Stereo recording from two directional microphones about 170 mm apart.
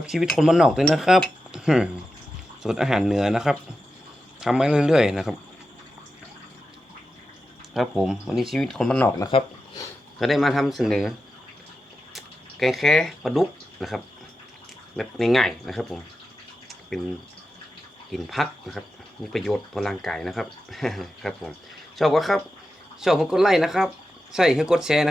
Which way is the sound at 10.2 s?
Centre (ahead or behind).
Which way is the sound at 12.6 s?
Centre (ahead or behind).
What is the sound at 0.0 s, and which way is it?
Speech, 5° right (ahead or behind).